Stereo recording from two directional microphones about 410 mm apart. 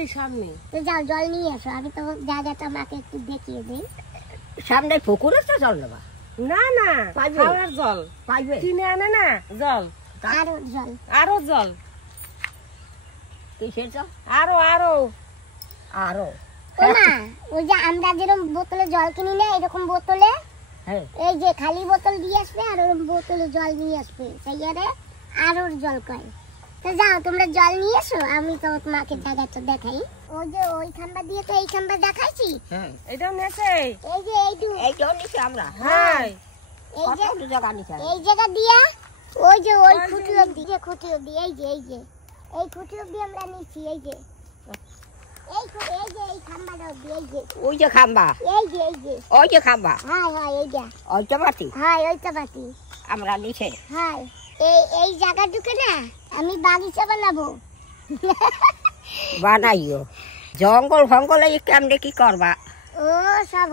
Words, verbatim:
সামনে তো যাও জল নিয়ে এসো আমি তো জায়গাটা আমাকে একটু দেখিয়ে দেই সামনে পুকুর আছে জল নেবা না না খাওয়ার জল পাইবে কিনে আনে না জল আরো জল আরো জল কিসের জল আরো আরো আরো ওমা ওই যে আমরা যেরকম বোতলে জল কিনি না এরকম বোতলে হ্যাঁ এই যে খালি বোতল দিয়ে আসবে আর ওরকম বোতলে জল নিয়ে আসবে সেইয়ারে আরো জল কয় তো যাও তোমরা জল নিয়ে এসো আমি তো তোমাকে জায়গাটা দেখাই ওই যে ওই খাম্বা দিয়ে তো এই খাম্বা দেখাইছি হ্যাঁ এটাও নেছে এই যে এইটু এইটাও নিছি আমরা হ্যাঁ এই যে কত জায়গা নিছে এই জায়গা দিয়া ওই যে ওই খুঁটি অবধি যে খুঁটি অবধি এই যে এই যে এই খুঁটি অবধি আমরা নিছি এই যে এই এই যে এই খাম্বাটা অবধি এই যে ওই যে খাম্বা এই যে এই যে ওই যে খাম্বা হ্যাঁ হ্যাঁ এইটা ওইটা বাতি হ্যাঁ ওইটা বাতি আমরা নিছে হ্যাঁ এই এই জায়গাটুকু না আমি বাগিচা বানাবো বানাইও জঙ্গল ফঙ্গলে কেমনে কি করবা ও সব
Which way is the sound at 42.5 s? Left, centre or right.
Centre.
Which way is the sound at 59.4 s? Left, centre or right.
Centre.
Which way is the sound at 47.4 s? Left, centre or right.
Centre.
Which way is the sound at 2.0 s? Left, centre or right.
Left.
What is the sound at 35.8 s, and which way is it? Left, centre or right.
A child's voice, centre.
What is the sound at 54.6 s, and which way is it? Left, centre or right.
Speech, centre.